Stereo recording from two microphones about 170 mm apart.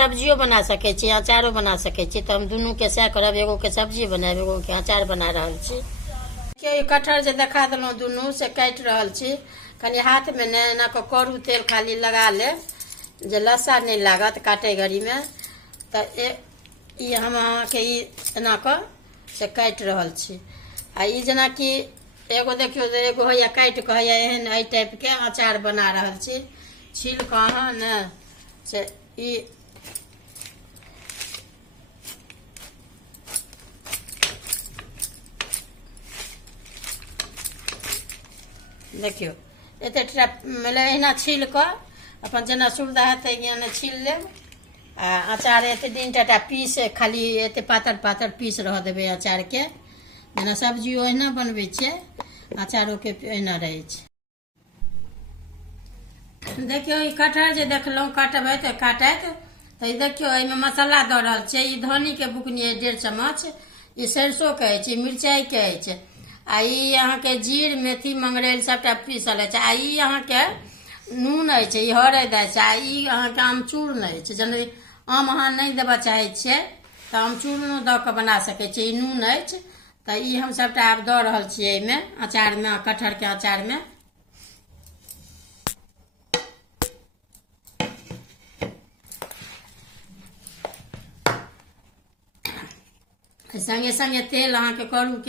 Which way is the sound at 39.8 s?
70° left (ahead or behind).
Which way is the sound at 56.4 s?
65° left (ahead or behind).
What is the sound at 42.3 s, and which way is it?
A woman's voice, 60° left (ahead or behind).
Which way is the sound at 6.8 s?
60° left (ahead or behind).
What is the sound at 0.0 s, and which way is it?
A woman's voice, 45° left (ahead or behind).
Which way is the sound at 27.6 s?
55° left (ahead or behind).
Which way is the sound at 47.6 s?
65° left (ahead or behind).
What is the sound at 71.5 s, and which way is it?
A woman's voice, 60° left (ahead or behind).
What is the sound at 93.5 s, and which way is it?
A woman's voice, 65° left (ahead or behind).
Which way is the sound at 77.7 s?
70° left (ahead or behind).